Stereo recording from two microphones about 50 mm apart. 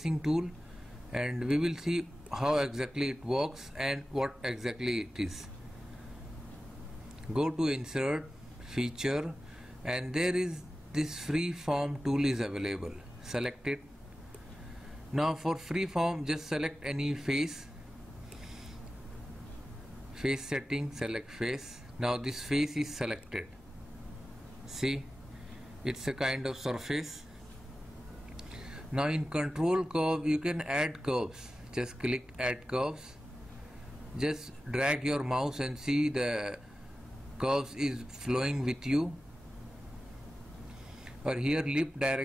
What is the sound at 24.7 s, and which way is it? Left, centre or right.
Speech, centre.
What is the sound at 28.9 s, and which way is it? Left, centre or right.
Speech, centre.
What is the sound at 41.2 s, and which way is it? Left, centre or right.
Speech, centre.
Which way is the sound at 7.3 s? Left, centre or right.
Centre.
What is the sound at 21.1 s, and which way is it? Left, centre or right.
Speech, centre.